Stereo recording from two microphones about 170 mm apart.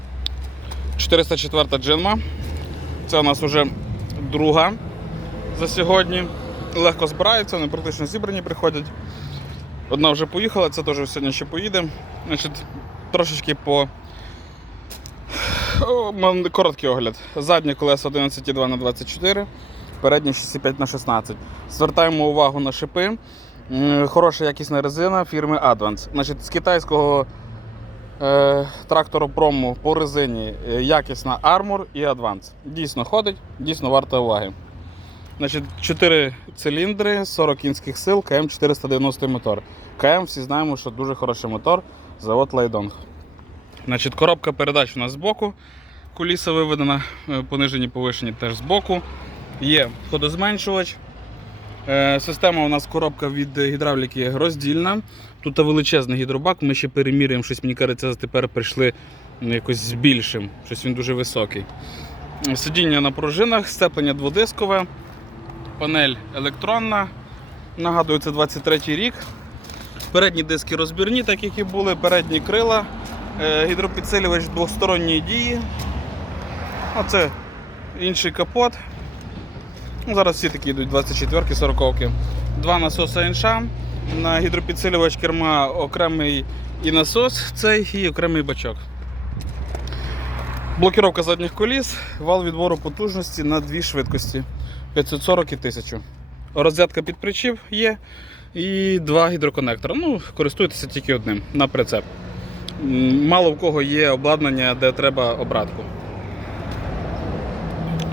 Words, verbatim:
чотириста четверта джинма. Це у нас вже друга за сьогодні. Легко збираються, вони практично зібрані приходять. Одна вже поїхала, це теж сьогодні ще поїде. Значить, трошечки по О, короткий огляд. Задні колеса одинадцять і два на двадцять чотири, передні шість і п'ять на шістнадцять. Звертаємо увагу на шипи. Хороша якісна резина фірми Advance. Значить, з китайського е, трактору Promo по резині якісна Armor і Advance. Дійсно ходить, дійсно варта уваги. Значить, чотири циліндри, сорок кінських сил, ка ем чотириста дев'яносто мотор. ка ем всі знаємо, що дуже хороший мотор, завод Лайдонг. Значить, коробка передач у нас збоку, куліса виведена, понижені, повишені теж збоку. Є ходозменшувач. Система у нас коробка від гідравліки роздільна. Тут величезний гідробак, ми ще переміряємо, щось мені кажеться, тепер прийшли якось з більшим, щось він дуже високий. Сидіння на пружинах, сцеплення дводискове, панель електронна, нагадую, це двадцять третій рік. Передні диски розбірні, так як і були, передні крила, гідропідсилювач двосторонньої дії. Оце інший капот. Зараз всі такі йдуть двадцять четвірки, сороковки. Два насоси інша, на гідропідсилювач керма окремий і насос, цей і окремий бачок. Блокировка задніх коліс, вал відбору потужності на дві швидкості, п'ятсот сорок і тисячу. Розетка під причіп є і два гідроконектори. Ну, користуйтеся тільки одним на прицеп. Мало в кого є обладнання, де треба обратку.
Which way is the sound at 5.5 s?
5° left (ahead or behind).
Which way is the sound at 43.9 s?
10° left (ahead or behind).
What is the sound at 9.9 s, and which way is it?
Speech, 10° left (ahead or behind).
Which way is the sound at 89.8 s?
20° left (ahead or behind).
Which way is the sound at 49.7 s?
15° left (ahead or behind).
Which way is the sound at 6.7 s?
15° left (ahead or behind).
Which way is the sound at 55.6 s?
10° left (ahead or behind).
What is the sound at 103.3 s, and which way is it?
Speech, 20° left (ahead or behind).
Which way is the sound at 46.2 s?
5° right (ahead or behind).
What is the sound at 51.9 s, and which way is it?
Speech, 10° left (ahead or behind).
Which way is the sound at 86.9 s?
30° left (ahead or behind).